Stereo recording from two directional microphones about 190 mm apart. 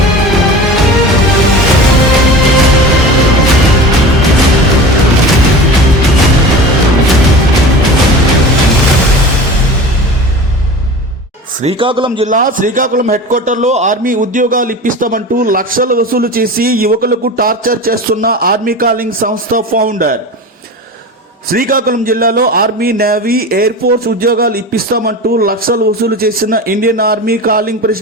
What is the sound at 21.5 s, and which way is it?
A man's voice, 50° right (ahead or behind).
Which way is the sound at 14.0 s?
45° right (ahead or behind).